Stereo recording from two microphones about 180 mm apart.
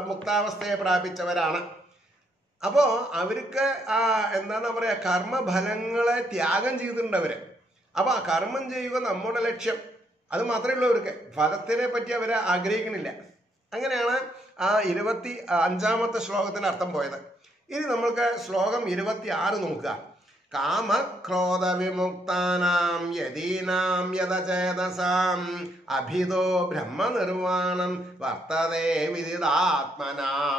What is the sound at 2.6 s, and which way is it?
A man's voice, 5° right (ahead or behind).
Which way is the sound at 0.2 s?
Centre (ahead or behind).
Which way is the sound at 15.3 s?
5° right (ahead or behind).